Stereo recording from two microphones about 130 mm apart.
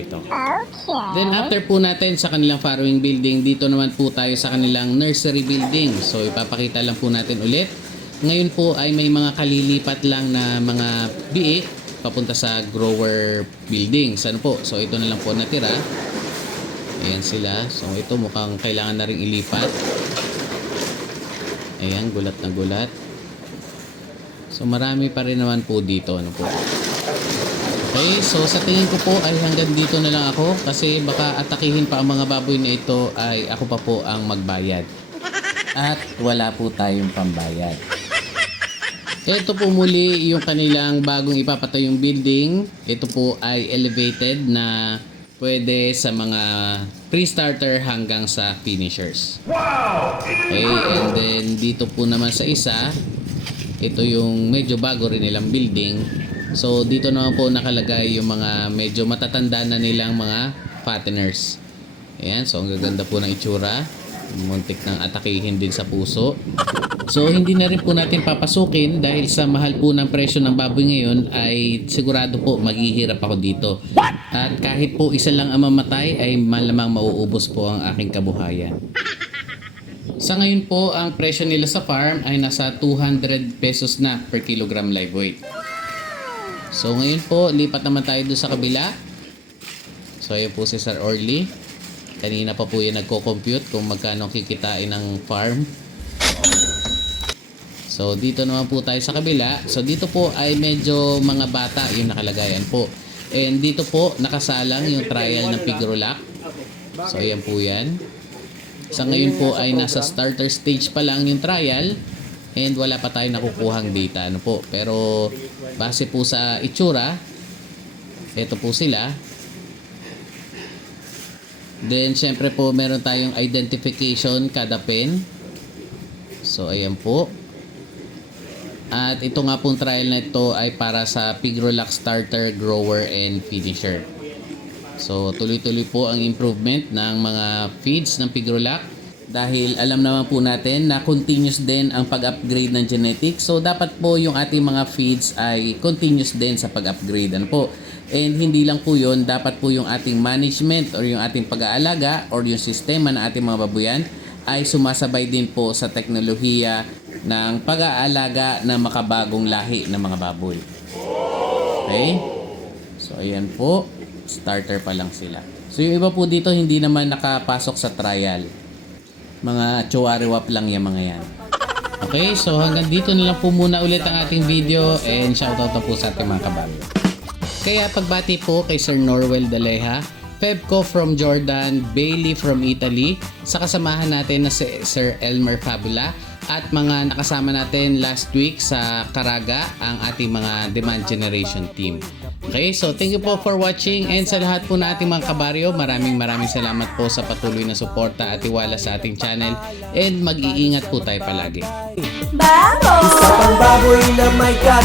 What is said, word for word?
ito. Okay. Then after po natin sa kanilang farrowing building, dito naman po tayo sa kanilang nursery building. So ipapakita lang po natin ulit. Ngayon po ay may mga kalilipat lang na mga biik papunta sa grower building. Saan po? So ito na lang po natira. Ayan sila. So ito mukhang kailangan na rin ilipat. Ayan, gulat na gulat. So marami pa rin naman po dito. Ano po? Okay, so sa tingin ko po ay hanggang dito na lang ako kasi baka atakihin pa ang mga baboy na ito ay ako pa po ang magbayad. At wala po tayong pambayad. Ito po muli yung kanilang bagong ipapatayong building. Ito po ay elevated na pwede sa mga pre-starter hanggang sa finishers. Okay, and then dito po naman sa isa, ito yung medyo bago rin nilang building. So dito naman po nakalagay yung mga medyo matatanda na nilang mga fatteners. Ayan, so ang gaganda po ng itsura. Muntik nang atakihin din sa puso. So hindi na rin po natin papasukin dahil sa mahal po ng presyo ng baboy ngayon ay sigurado po maghihirap ako dito. At kahit po isa lang ang mamatay ay malamang mauubos po ang aking kabuhayan. Sa ngayon po ang presyo nila sa farm ay nasa two hundred pesos na per kilogram live weight. So ngayon po, lipat naman tayo doon sa kabila. So ayun po si Sir Orly. Kanina pa po yung nagko-compute kung magkano kikitain ng farm. So dito naman po tayo sa kabila. So dito po ay medyo mga bata yung nakalagayan po. And dito po nakasalang yung trial ng Pigrolac. So ayan po yan. Sa ngayon po ay nasa starter stage pa lang yung trial. And wala pa tayo nakukuhang data, ano po. Pero base po sa itsura, ito po sila. Then syempre po meron tayong identification kada pen. So ayan po. At ito nga pong trial na ito ay para sa Pigrolac starter, grower, and finisher. So tuloy-tuloy po ang improvement ng mga feeds ng Pigrolac. Dahil alam naman po natin na continuous din ang pag-upgrade ng genetics. So dapat po yung ating mga feeds ay continuous din sa pag-upgrade. Ano po? And hindi lang po yun, dapat po yung ating management or yung ating pag-aalaga or yung sistema ng ating mga babuyan ay sumasabay din po sa teknolohiya ng pag-aalaga ng makabagong lahi ng mga baboy. Okay? So ayan po, starter pa lang sila. So yung iba po dito hindi naman nakapasok sa trial. Mga chowariwap lang yung mga yan. Okay, so hanggang dito na lang po muna ulit ang ating video and shoutout na po sa ating mga kabago. Kaya pagbati po kay Sir Norwell Daleha, Febco from Jordan, Bailey from Italy, sa kasamahan natin na si Sir Elmer Fabula at mga nakasama natin last week sa Caraga, ang ating mga demand generation team. Okay, so thank you po for watching and sa lahat po na ating mga kabaryo, maraming maraming salamat po sa patuloy na suporta at tiwala sa ating channel and mag-iingat po tayo palagi. Baboy! Isa pang baboy na may cut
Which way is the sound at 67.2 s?
55° left (ahead or behind).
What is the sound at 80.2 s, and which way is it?
Speech, 35° left (ahead or behind).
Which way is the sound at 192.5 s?
40° left (ahead or behind).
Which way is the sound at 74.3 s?
55° left (ahead or behind).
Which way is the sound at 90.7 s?
45° left (ahead or behind).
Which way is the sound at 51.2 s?
50° left (ahead or behind).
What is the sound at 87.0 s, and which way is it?
Speech, 45° left (ahead or behind).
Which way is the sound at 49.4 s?
Centre (ahead or behind).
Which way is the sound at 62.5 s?
45° left (ahead or behind).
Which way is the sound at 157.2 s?
50° left (ahead or behind).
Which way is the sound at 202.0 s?
Centre (ahead or behind).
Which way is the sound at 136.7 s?
50° left (ahead or behind).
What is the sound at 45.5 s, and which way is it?
Speech, 55° left (ahead or behind).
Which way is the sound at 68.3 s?
55° left (ahead or behind).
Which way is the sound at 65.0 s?
50° left (ahead or behind).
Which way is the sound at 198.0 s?
45° left (ahead or behind).